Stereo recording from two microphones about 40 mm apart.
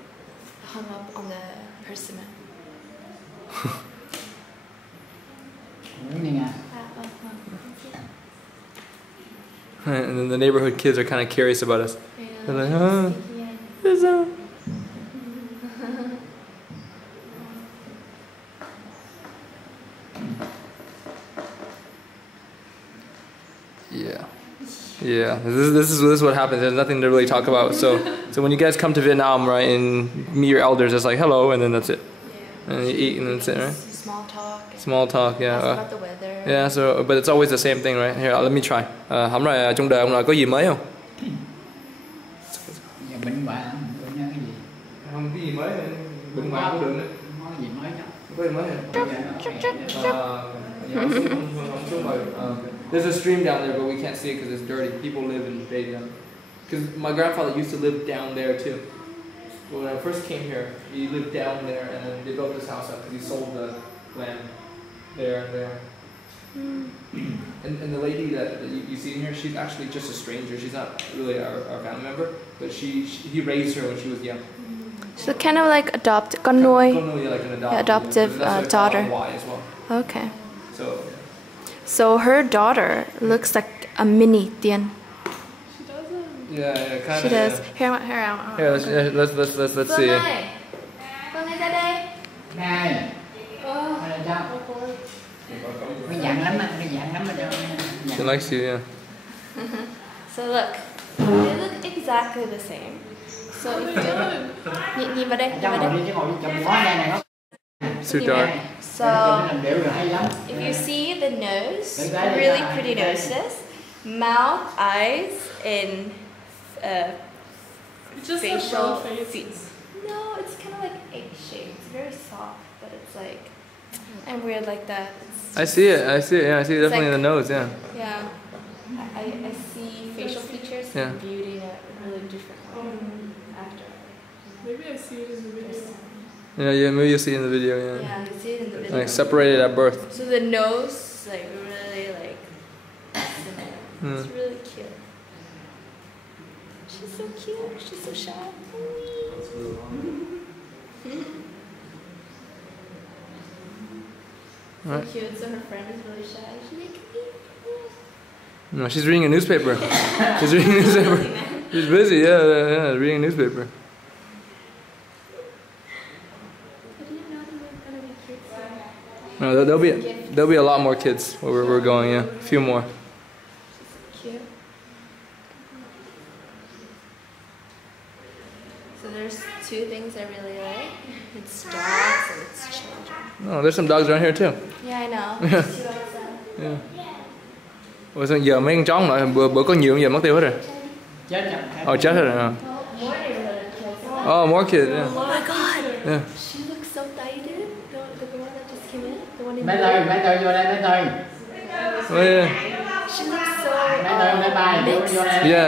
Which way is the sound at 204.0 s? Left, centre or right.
Right.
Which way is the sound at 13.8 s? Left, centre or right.
Centre.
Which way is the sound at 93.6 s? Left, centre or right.
Centre.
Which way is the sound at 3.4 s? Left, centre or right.
Centre.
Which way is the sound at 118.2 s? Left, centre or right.
Centre.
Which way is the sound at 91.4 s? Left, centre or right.
Centre.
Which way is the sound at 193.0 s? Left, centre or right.
Centre.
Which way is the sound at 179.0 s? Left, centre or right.
Right.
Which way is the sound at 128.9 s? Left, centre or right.
Centre.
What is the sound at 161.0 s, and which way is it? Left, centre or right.
Chuckle, centre.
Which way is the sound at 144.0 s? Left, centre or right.
Centre.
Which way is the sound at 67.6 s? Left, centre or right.
Right.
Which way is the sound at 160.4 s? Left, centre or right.
Centre.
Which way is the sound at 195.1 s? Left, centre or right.
Centre.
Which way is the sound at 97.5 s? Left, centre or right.
Centre.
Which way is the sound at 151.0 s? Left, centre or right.
Centre.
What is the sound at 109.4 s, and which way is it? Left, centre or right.
A woman's voice, right.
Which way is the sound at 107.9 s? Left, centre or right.
Centre.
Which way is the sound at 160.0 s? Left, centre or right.
Centre.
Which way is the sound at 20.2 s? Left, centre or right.
Centre.